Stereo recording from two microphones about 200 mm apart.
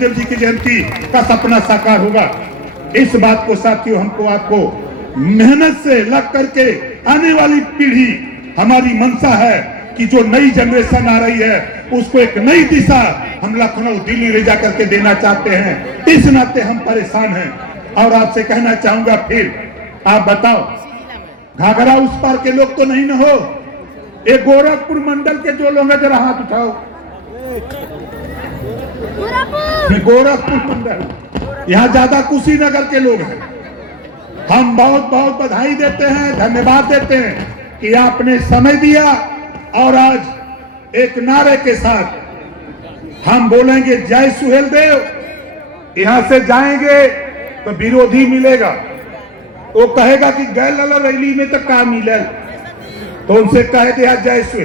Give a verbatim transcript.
जी की जयंती का सपना साकार होगा। इस बात को साथियों हमको आपको मेहनत से लग करके आने वाली पीढ़ी, हमारी मंशा है कि जो नई जनरेशन आ रही है उसको एक नई दिशा हम लखनऊ दिल्ली ले जा करके देना चाहते हैं। इस नाते हम परेशान हैं और आपसे कहना चाहूंगा, फिर आप बताओ घाघरा उस पार के लोग तो नहीं न हो? एक गोरखपुर मंडल के जो लोग जरा हाथ उठाओ। गोरखपुर मंडल, यहाँ ज्यादा कुशीनगर के लोग हैं। हम बहुत बहुत बधाई देते हैं, धन्यवाद देते हैं कि आपने समय दिया और आज एक नारे के साथ हम बोलेंगे जय सुहेल देव। यहां से जाएंगे तो विरोधी मिलेगा, वो कहेगा कि गैल रैली में तो का मिले, तो उनसे कह दिया जय सुहेल।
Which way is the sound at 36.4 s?
50° right (ahead or behind).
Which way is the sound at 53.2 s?
40° right (ahead or behind).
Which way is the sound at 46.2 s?
10° right (ahead or behind).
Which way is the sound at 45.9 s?
20° right (ahead or behind).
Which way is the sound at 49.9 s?
35° right (ahead or behind).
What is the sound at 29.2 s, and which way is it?
Speech, 5° left (ahead or behind).